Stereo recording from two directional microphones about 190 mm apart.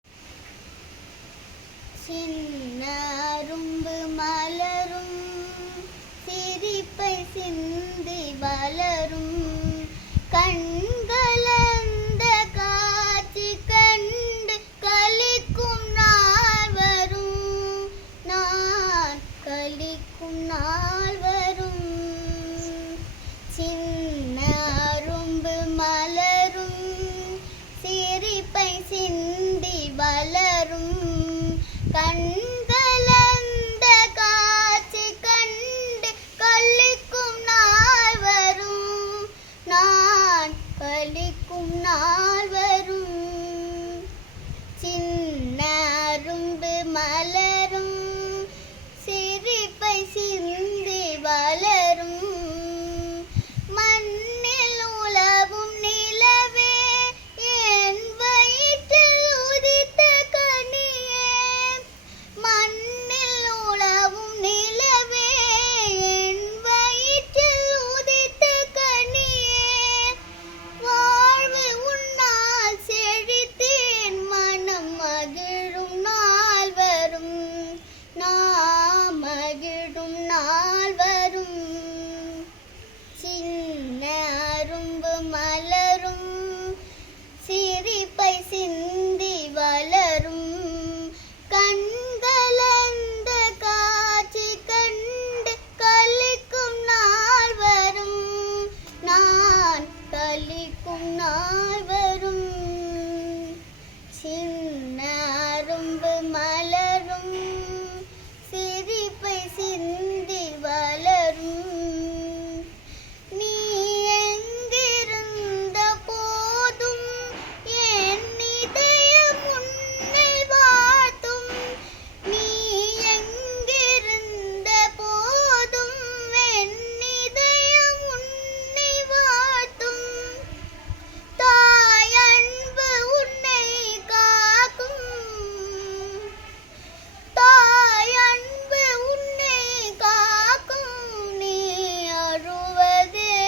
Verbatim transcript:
சின்ன அரும்பு மலரும் சிரிப்பை சிந்தி வளரும் கண்கலந்த காட்சி கண்டு கலிக்கும் நாள் வரும் நான் கலிக்கும் நாள் வரும் சின்ன அரும்பு மலரும் சிரிப்பை சிந்தி வளரும் கண்கலந்த காட்சி கண்டு கலிக்கும் நாள் வரும் நான் கலிக்கும் நாள் வரும் சின்ன அரும்பு மலரும் சிரிப்பை சிந்தி வளரும் மண்ணில் உலவும் நிலவே என் வயிற்றில் உதித்த கனியே மண்ணில் உலவும் நிலவே என் வயிற்றில் உதித்த கனியே வாழ்வு உன்னால் செழித்தேன் மனம் மகிழும் நாள் வரும் நான் மகிழும் நாள் வரும் சின்ன அரும்பு மலரும் சிரிப்பை சிந்தி வளரும் கண்கலந்த காட்சி கண்டு கலிக்கும் நாள் வரும் நான் கலிக்கும் நாள் வரும் சின்ன அரும்பு மலரும் சிரிப்பை சிந்தி வளரும் நீ எங்கிருந்த போதும் என் இதயம் உன்னை வாழ்த்தும் நீ எங்கிருந்த போதும் என் இதயம் உன்னை வாழ்த்தும் தாய் அன்பு உன்னை காக்கும் தாய் அன்பு உன்னை காக்கும் நீ அழுவதே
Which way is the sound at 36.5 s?
15° left (ahead or behind).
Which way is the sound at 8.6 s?
20° left (ahead or behind).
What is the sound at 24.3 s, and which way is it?
Child singing, 25° left (ahead or behind).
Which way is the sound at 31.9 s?
25° left (ahead or behind).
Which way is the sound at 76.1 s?
30° left (ahead or behind).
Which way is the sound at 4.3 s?
25° left (ahead or behind).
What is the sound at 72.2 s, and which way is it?
Child singing, 25° left (ahead or behind).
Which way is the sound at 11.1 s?
20° left (ahead or behind).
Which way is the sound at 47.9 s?
30° left (ahead or behind).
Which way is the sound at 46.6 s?
25° left (ahead or behind).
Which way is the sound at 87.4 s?
25° left (ahead or behind).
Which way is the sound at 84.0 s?
30° left (ahead or behind).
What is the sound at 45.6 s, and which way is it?
Child singing, 25° left (ahead or behind).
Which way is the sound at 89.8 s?
20° left (ahead or behind).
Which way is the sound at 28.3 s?
25° left (ahead or behind).